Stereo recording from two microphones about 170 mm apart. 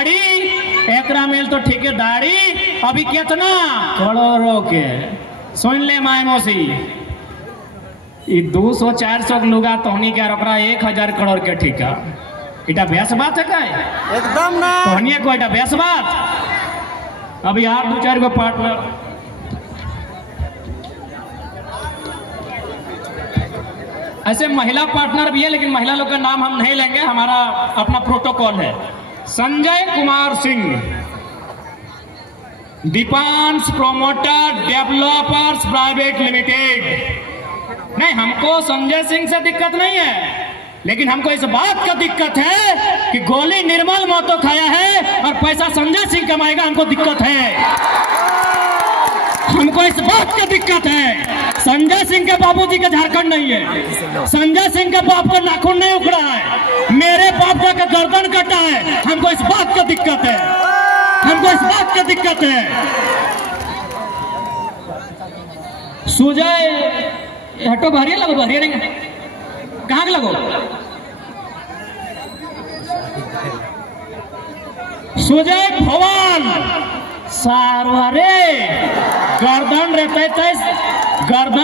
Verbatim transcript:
एकरा मेल तो ठेकेदारी अभी कितना करोड़ों के सुन ले माय मौसी दो सौ चार सौ लुगा तोहनी के एक हजार करोड़ के ठेका इटा बेस बात है का एकदम ना तोहनी को इटा बेस बात अभी आप दो चार गो पार्टनर ऐसे महिला पार्टनर भी है लेकिन महिला लोग का नाम हम नहीं लेंगे हमारा अपना प्रोटोकॉल है। Sanjay Kumar Singh Deepansh promoter developers private limited. नहीं हमको संजय सिंह से दिक्कत नहीं है लेकिन हमको इस बात का दिक्कत है कि गोली निर्मल मोतो खाया है और पैसा संजय सिंह कमाएगा हमको दिक्कत है। हमको इस बात का दिक्कत है संजय सिंह के बाबूजी का झारखंड नहीं है संजय सिंह के बाप का नाखून नहीं उखड़ा है मेरे बाप का गर्दन कटा है हमको इस बात का दिक्कत है हमको इस बात का दिक्कत है। सुजय हटो भरिया लगो भरिया नहीं कहाँ के लगो सुजय भवन सारवारे गर्दन रहते गर्दन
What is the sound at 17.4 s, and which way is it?
A man's voice, 30° left (ahead or behind).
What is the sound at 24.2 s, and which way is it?
A man's voice, 25° left (ahead or behind).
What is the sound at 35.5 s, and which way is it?
A man's voice, 30° left (ahead or behind).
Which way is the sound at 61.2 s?
35° left (ahead or behind).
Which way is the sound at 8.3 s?
30° left (ahead or behind).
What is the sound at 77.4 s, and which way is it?
A man's voice, 35° left (ahead or behind).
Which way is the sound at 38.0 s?
30° left (ahead or behind).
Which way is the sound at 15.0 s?
25° left (ahead or behind).